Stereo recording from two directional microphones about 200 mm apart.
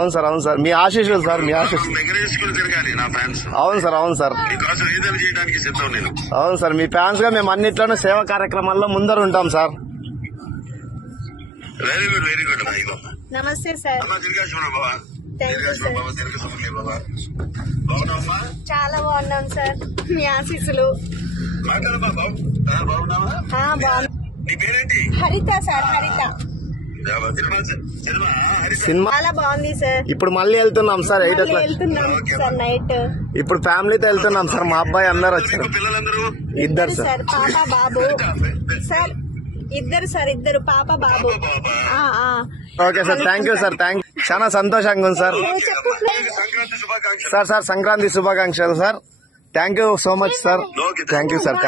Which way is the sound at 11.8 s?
50° left (ahead or behind).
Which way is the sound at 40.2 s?
35° left (ahead or behind).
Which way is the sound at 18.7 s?
50° left (ahead or behind).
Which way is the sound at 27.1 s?
35° left (ahead or behind).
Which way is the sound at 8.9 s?
5° left (ahead or behind).